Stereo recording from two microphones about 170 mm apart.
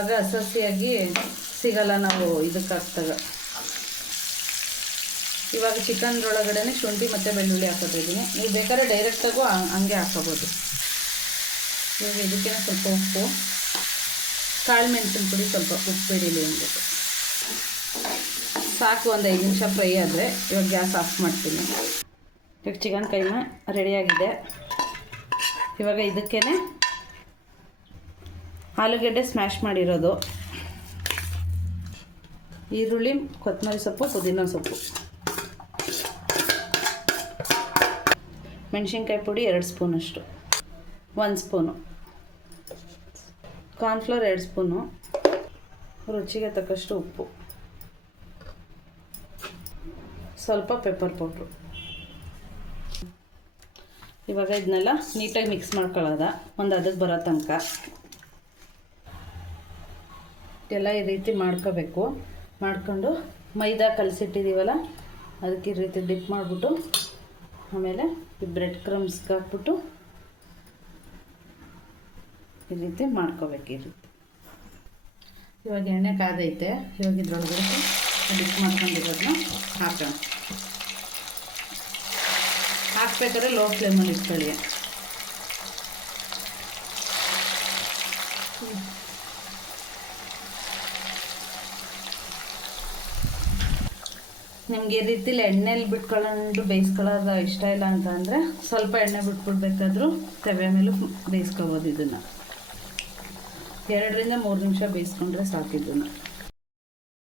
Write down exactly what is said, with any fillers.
ಆಗ ಹಸಿ ಸಿಗಲ್ಲ ನಾವು ಇದಕ್ಕೆ ಹಾಕ್ದಾಗ. ಇವಾಗ ಚಿಕನ್ದೊಳಗಡೆ ಶುಂಠಿ ಮತ್ತು ಬೆಳ್ಳುಳ್ಳಿ ಹಾಕೋತಿದ್ದೀನಿ. ನೀವು ಬೇಕಾದ್ರೆ ಡೈರೆಕ್ಟಾಗೂ ಹಂಗೆ ಹಾಕೋಬೋದು. ಇವಾಗ ಇದಕ್ಕೆ ಸ್ವಲ್ಪ ಉಪ್ಪು, ಕಾಳು ಮೆಣಸಿನ ಪುಡಿ, ಸ್ವಲ್ಪ ಉಪ್ಪು ಹಿಡೀಲಿ ಅಂದ್ಬಿಟ್ಟು ಸಾಕು. ಒಂದು ಐದು ನಿಮಿಷ ಫ್ರೈ ಆದರೆ ಇವಾಗ ಗ್ಯಾಸ್ ಆಫ್ ಮಾಡ್ತೀನಿ. ಇವಾಗ ಚಿಕನ್ ಕೈಮಾ ರೆಡಿಯಾಗಿದೆ. ಇವಾಗ ಇದಕ್ಕೇ ಆಲೂಗಡ್ಡೆ ಸ್ಮ್ಯಾಶ್ ಮಾಡಿರೋದು, ಈರುಳ್ಳಿ, ಕೊತ್ತಂಬರಿ ಸೊಪ್ಪು, ಪುದೀನ ಸೊಪ್ಪು, ಮೆಣಸಿನ್ಕಾಯಿ ಪುಡಿ ಎರಡು ಸ್ಪೂನಷ್ಟು, ಒಂದು ಸ್ಪೂನು ಕಾರ್ನ್ಫ್ಲವರ್, ಎರಡು ಸ್ಪೂನು, ರುಚಿಗೆ ತಕ್ಕಷ್ಟು ಉಪ್ಪು, ಸ್ವಲ್ಪ ಪೆಪ್ಪರ್ ಪೌಡ್ರು. ಇವಾಗ ಇದನ್ನೆಲ್ಲ ನೀಟಾಗಿ ಮಿಕ್ಸ್ ಮಾಡ್ಕೊಳ್ಳೋದ ಒಂದು ಅದಕ್ಕೆ ಬರೋ ತನಕ. ಎಲ್ಲ ಈ ರೀತಿ ಮಾಡ್ಕೋಬೇಕು. ಮಾಡ್ಕೊಂಡು ಮೈದಾ ಕಲಸಿಟ್ಟಿದ್ದೀವಲ್ಲ ಅದಕ್ಕೆ ಈ ರೀತಿ ಡಿಪ್ ಮಾಡಿಬಿಟ್ಟು ಆಮೇಲೆ ಈ ಬ್ರೆಡ್ ಕ್ರಮ್ಸ್ಗೆ ಹಾಕ್ಬಿಟ್ಟು ಈ ರೀತಿ ಮಾಡ್ಕೋಬೇಕು. ಈ ರೀತಿ ಇವಾಗ ಎಣ್ಣೆ ಕಾದೈತೆ. ಇವಾಗ ಇದ್ರೊಳಗಡೆ ಡಿಪ್ ಮಾಡ್ಕೊಂಡಿರೋದನ್ನ ಹಾಕೋಣ. ಹಾಕ್ಬೇಕಾದ್ರೆ ಲೋ ಫ್ಲೇಮಲ್ಲಿ ಇಟ್ಕೊಳ್ಳಿ. ನಿಮಗೆ ಈ ರೀತಿಲಿ ಎಣ್ಣೆಲಿ ಬಿಟ್ಕೊಂಡು ಬೇಯಿಸ್ಕೊಳ್ಳೋದು ಇಷ್ಟ ಇಲ್ಲ ಅಂತ ಅಂದರೆ ಸ್ವಲ್ಪ ಎಣ್ಣೆ ಬಿಟ್ಬಿಡ್ಬೇಕಾದ್ರೂ ತವೆ ಮೇಲೂ ಬೇಯಿಸ್ಕೊಬೋದು. ಇದನ್ನು ಎರಡರಿಂದ ಮೂರು ನಿಮಿಷ ಬೇಯಿಸ್ಕೊಂಡ್ರೆ ಸಾಕಿದ್ದನ್ನು.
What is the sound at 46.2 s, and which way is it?
Speech, 15° left (ahead or behind).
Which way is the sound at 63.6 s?
30° left (ahead or behind).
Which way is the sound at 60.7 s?
5° left (ahead or behind).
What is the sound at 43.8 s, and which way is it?
Speech, 5° left (ahead or behind).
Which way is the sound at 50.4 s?
20° left (ahead or behind).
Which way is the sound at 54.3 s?
30° left (ahead or behind).